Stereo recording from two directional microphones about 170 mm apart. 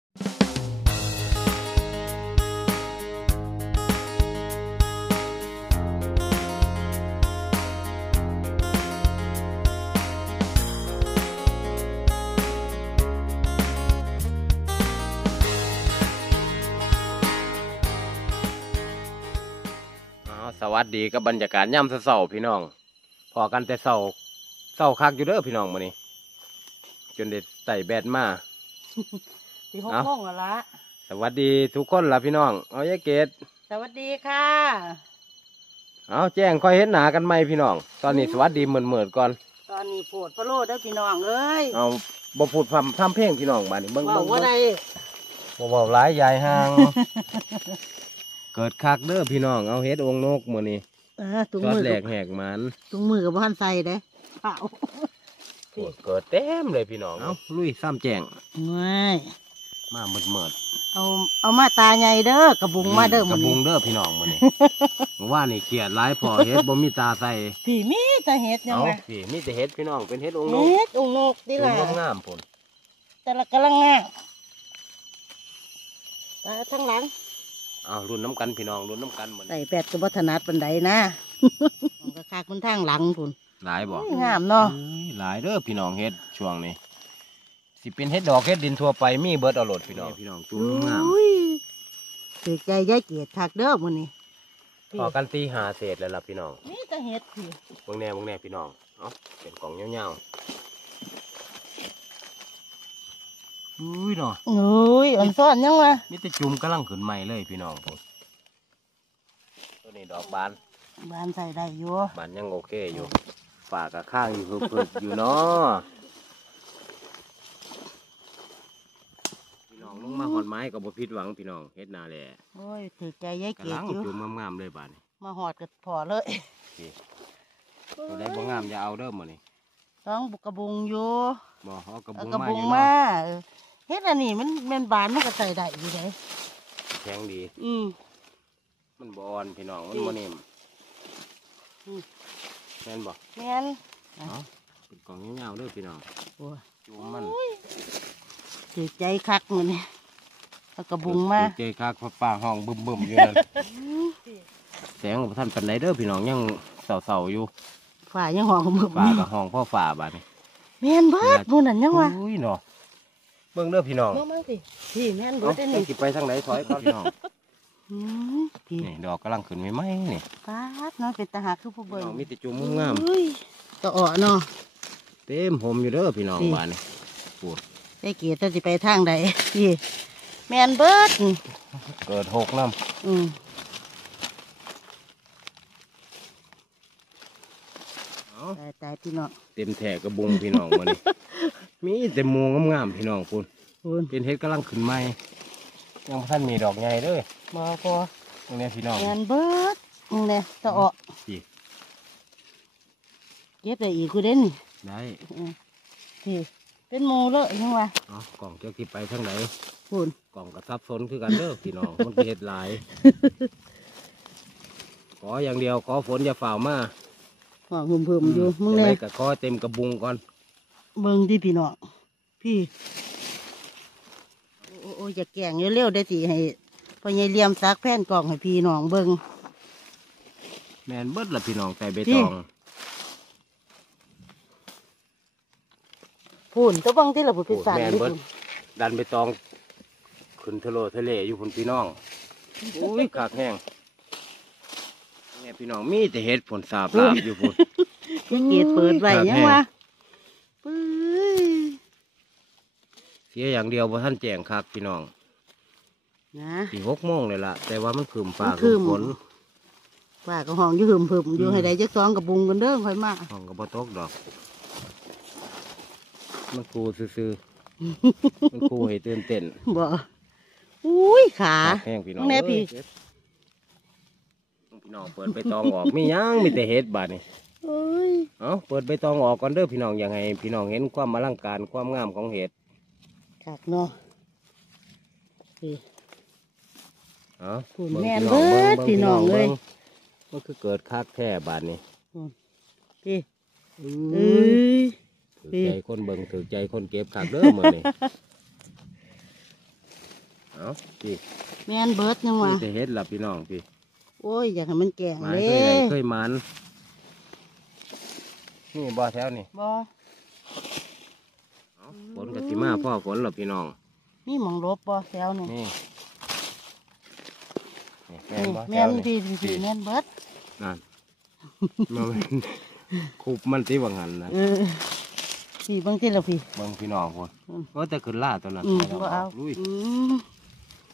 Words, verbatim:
สวัสดีกับบรรยากาศย่ำเศร้าพี่น้องพอกันแต่เศร้าเศร้าคักอยู่เด้อพี่น้องมื้อนี้จนได้ใส่แบตมาที่ห้องห้องละสวัสดีทุกคนล่ะพี่น้องเอายายเกศสวัสดีค่ะเอาแจ้งค่อยเห็นหนากันไหมพี่น้องตอนนี้สวัสดีเหมือนเหมือนก่อนตอนนี้โผดพะโล้เด้อพี่น้องเอ้ยเอาบ่พูดทำทำเพลงพี่น้องมานี่เบิ่งเบิ่งว่าได้บ่เว้าหลายยายห่างเกิดคักเด้อพี่น้องเอาเฮ็ดองนกมื้อนี้ตอนแหลกแหกมันถุงมือกับบ้านใส่เด้เปล่าเกิดเต็มเลยพี่น้องเอาลุยซ้ำแจงไม่มาหมดหมดเอาเอามาตาใหญ่เด้อกระบุงมาเด้อกระบุงเด้อพี่น้องมื้อนี้ว่านี่เขียดหลายพอเฮ็ดบ่มีตาใส่พี่มีแต่เฮ็ดยังไงพี่มีแต่เฮ็ดพี่น้องเป็นเฮ็ดองนกเฮ็ดองนกดีล่ะงามพุ่นแต่ละกำลังงามทั้งหลังอ้าวรุ่นน้ำกันพี่น้องรุ่นน้ำกันเหมือนใส่แปดกระบอกถนัดปันไดนะกระคาคุณทางหลังคุณหลายบ่งามเนาะหลายเด้อพี่น้องเฮ็ดช่วงนี้สิเป็นเฮ็ดดอกเฮ็ดดินทั่วไปมีเบิร์ดเอาโหลดพี่น้องพี่น้องจุ่มงามถือใจยายเกียรติทักเด้อมื้อนี้พอกันตีหาเศษแล้วล่ะพี่น้องนี่จะเฮ็ดพี่เบิ่งแน่เบิ่งแน่พี่น้องเอ้าเป็นกล่องยาวอุ้ยเนาะอุ้ยอันซ้อนยังวะนี่แต่จุ่มกำลังขึ้นใหม่เลยพี่น้องผมตัวนี้ดอกบานบานใส่ได้อยู่บานยังโอเคอยู่ฝากกับข้างอยู่เพิ่มอยู่เนาะพี่น้องลงมาหอดไม้กับบ่ผิดหวังพี่น้องเฮ็ดนาแหละโอ้ยถือใจยายเกียรติอยู่จุ่มงามๆเลยบานมาหอดกับพอเลยตัวได้บ่งามอย่าเอาเด้อมื้อนี้ต้องบุกกระบุงอยู่บ่เอากระบุงมาเฮ็ดอันนี้มันมันบานมันก็ใส่ได้อยู่ไหนแข็งดีอืมมันบอนพี่น้องมันโมเนมแม่นบ่แม่นเอาเป็นกล่องยาวๆด้วยพี่น้องจุ่มมันถือใจคักมันนี่เอากระบุงมาถือใจคักป่าห้องบึ้มบึ้มอยู่นั่นแสงของท่านเป็นไรเด้อพี่น้องยังเสาๆอยู่ฝ่ายังห้องบึ้มฝ่ากับห้องพ่อฝ่าบาดนี่แม่นเบิดมูนั่นยังวะอุ้ยเนาะเบิ่งเด้อพี่น้องเบิ่งสิพี่แม่นเบิดได้นี่สิไปทางไหนถอยก่อนพี่น้องนี่ดอกกำลังขึ้นไม่ไหมนี่ป๊าดเนาะเป็นตาหักคือผู้เบิ่งมีแต่จุ่มงามต่ออ่อเนาะเต็มห่มอยู่เด้อพี่น้องบ้านนี่ปวดได้เกียรติจะไปทางใดพี่แม่นเบิดเกิดหกน้ำอืม ตายตายพี่น้องเต็มแถกระบุงพี่น้องมานี่มีแต่โมงงามๆพี่น้องคุณเป็นเฮ็ดกำลังขึ้นใหม่ยังท่านมีดอกใหญ่เลยมาพอตรงนี้พี่น้องงานเบิดมึงเลยตะออกเก็บได้อีกคือเด่นได้ที่เป็นโมเลยยังวะอ๋อกล่องเจ้าที่ไปทางไหนคุณกล่องกระซับซ้อนคือกันเด้อพี่น้องมันเฮ็ดหลายขออย่างเดียวขอฝนอย่าฝ่ามาห่อหุ่มเพิ่มอยู่มึงเลยกะขอเต็มกระบุงก่อนเบิ่งที่พี่น้องพี่โอ้โอ้จะแกงเร็วๆได้สิให้พอใหญ่เลี้ยมซักแผ่นกล่องให้พี่น้องเบิ่งแมนเบิดละพี่น้องไก่ใบตองพูนตัวบังที่เราพูดพิสานแมนเบิดดันใบตองขึ้นทะเลทะเลอยู่พุ่นพี่น้องอุ้ยขากแห้งเนี่ยพี่น้องมีแต่เห็ดผลสาบลาบอยู่พุ่นยังเกศเปิดไว้ยังวะเสียอย่างเดียวว่าท่านแจงครับพี่น้องสี่หกโมงเลยล่ะแต่ว่ามันคืมป่าคืมฝนป่าก็ห้องอยู่หืมหืมอยู่ให้ได้จักสองกับบุงกันเด้อค่อยมาห้องกับบ่ตกดอกมันคูซื่อๆมันคูให้ตื่นเต้นบ่อุ้ยขาแห้งพี่น้องแน่พี่พี่น้องเปิดใบตองออกมียังมีแต่เห็ดบาดนี่เอ้าเปิดใบตองออกก่อนเด้อพี่น้องอย่างไงพี่น้องเห็นความอลังการความงามของเห็ดขาดเนาะเอ้าแม่นเบิดพี่น้องเลยมันคือเกิดคักแท้บาดนี่พี่เอ้ยถือใจคนเบิ่งถือใจคนเก็บขาดเด้อมื้อนี้เอ้าพี่แม่นเบิดยังวะมีแต่เห็ดล่ะพี่น้องพี่โอ้ยอยากให้มันแก่งเลยเคยเคยมันนี่บ่อแถวนี่บ่ฝนกะสิมาพ่อฝนหรอพี่น้องนี่มองลบบ่อแถวนี่นี่แม่นพี่พี่แม่นเบิดนั่นมันคุบมันตีบังหันนะพี่บางทีเราพี่บางพี่น้องคนว่าแต่ขึ้นล่าตัวนั้นบ่เอาลุย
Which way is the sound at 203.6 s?
30° left (ahead or behind).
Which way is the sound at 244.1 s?
35° left (ahead or behind).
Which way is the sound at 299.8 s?
65° left (ahead or behind).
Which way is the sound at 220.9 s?
35° left (ahead or behind).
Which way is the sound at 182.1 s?
15° right (ahead or behind).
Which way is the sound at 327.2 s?
15° left (ahead or behind).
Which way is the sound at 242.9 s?
5° right (ahead or behind).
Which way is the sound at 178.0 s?
5° right (ahead or behind).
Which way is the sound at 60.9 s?
5° right (ahead or behind).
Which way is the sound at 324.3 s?
20° left (ahead or behind).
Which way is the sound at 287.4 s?
15° right (ahead or behind).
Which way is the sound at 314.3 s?
20° left (ahead or behind).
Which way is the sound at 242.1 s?
65° left (ahead or behind).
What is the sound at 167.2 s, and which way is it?
Sheep, 40° right (ahead or behind).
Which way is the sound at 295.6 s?
25° right (ahead or behind).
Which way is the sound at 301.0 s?
55° left (ahead or behind).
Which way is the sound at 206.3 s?
20° left (ahead or behind).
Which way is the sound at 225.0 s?
20° left (ahead or behind).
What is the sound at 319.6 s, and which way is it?
Speech, 30° left (ahead or behind).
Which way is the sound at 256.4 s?
10° right (ahead or behind).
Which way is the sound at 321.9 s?
5° right (ahead or behind).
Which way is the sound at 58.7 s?
30° left (ahead or behind).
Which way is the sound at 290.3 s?
20° right (ahead or behind).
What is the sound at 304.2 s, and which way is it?
Speech, 20° left (ahead or behind).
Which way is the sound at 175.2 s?
15° right (ahead or behind).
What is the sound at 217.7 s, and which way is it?
Speech, 20° left (ahead or behind).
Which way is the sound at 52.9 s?
20° right (ahead or behind).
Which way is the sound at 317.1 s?
Centre (ahead or behind).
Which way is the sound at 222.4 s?
50° left (ahead or behind).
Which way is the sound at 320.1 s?
50° left (ahead or behind).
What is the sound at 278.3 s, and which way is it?
Speech, 15° right (ahead or behind).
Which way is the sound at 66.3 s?
30° right (ahead or behind).